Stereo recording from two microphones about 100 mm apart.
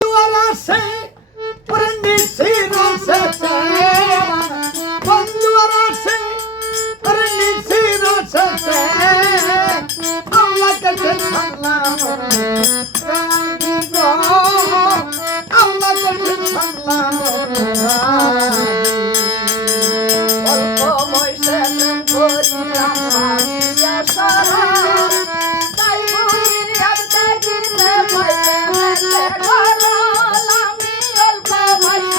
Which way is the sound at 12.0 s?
30° right (ahead or behind).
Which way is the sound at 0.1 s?
30° left (ahead or behind).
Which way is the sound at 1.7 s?
25° left (ahead or behind).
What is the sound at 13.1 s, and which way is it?
Music, 45° right (ahead or behind).